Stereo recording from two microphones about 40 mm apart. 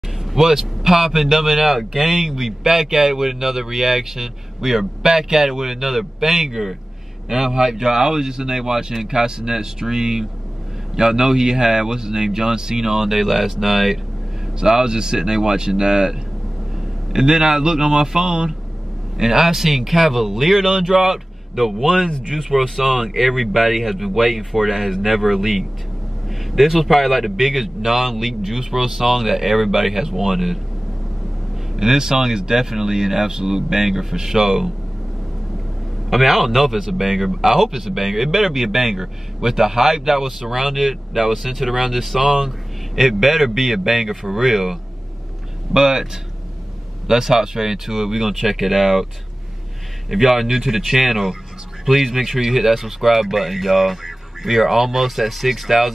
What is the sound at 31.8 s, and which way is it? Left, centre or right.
A man's voice, centre.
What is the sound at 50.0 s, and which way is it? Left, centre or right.
A man's voice, centre.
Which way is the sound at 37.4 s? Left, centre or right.
Centre.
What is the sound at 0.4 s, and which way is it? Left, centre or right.
Speech, centre.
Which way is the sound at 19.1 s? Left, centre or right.
Centre.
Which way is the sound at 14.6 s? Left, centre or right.
Centre.